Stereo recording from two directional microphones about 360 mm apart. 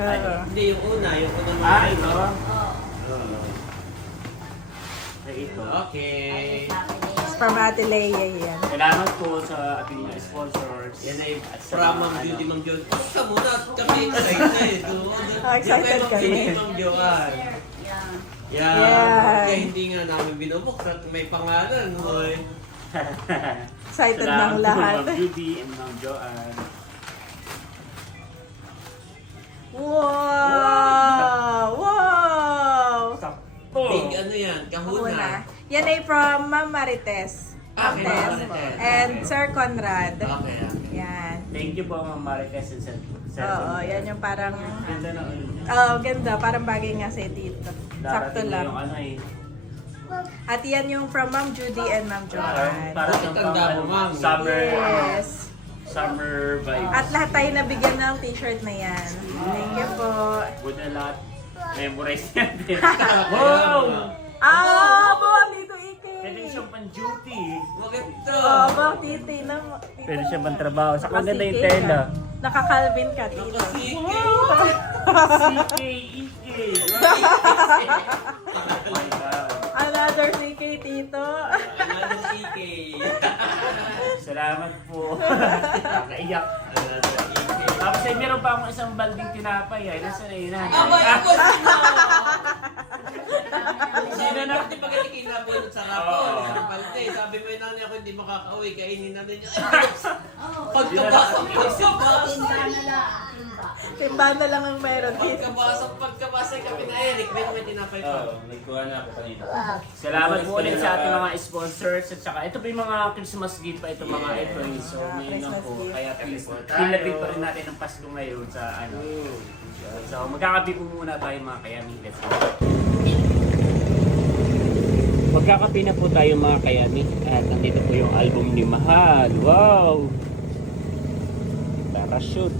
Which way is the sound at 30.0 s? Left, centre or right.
Centre.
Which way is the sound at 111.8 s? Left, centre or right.
Centre.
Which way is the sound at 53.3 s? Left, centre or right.
Right.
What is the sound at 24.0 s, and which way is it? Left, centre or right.
A woman's voice, centre.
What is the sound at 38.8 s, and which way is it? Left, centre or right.
A woman's voice, centre.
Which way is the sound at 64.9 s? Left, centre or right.
Centre.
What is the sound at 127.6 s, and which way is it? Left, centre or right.
A man's voice, centre.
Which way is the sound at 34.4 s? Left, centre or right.
Right.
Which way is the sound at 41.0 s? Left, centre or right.
Centre.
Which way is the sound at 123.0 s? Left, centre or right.
Centre.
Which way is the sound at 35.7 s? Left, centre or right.
Centre.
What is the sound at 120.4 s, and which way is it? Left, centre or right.
A man's voice, centre.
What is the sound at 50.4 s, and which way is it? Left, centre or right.
A woman's voice, centre.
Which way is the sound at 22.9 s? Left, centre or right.
Centre.